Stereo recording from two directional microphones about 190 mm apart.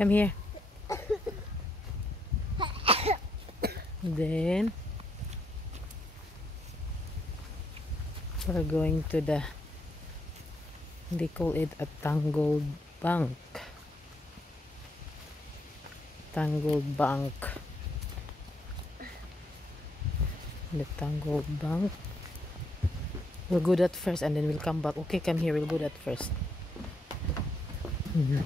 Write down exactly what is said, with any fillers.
Come here. Then we're going to the, they call it a tangled bank. Tangled bank. The tangled bank. We'll go that first and then we'll come back. Okay, come here. We'll go that first. Mm-hmm.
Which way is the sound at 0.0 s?
10° left (ahead or behind).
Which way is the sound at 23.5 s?
Centre (ahead or behind).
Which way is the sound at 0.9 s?
15° left (ahead or behind).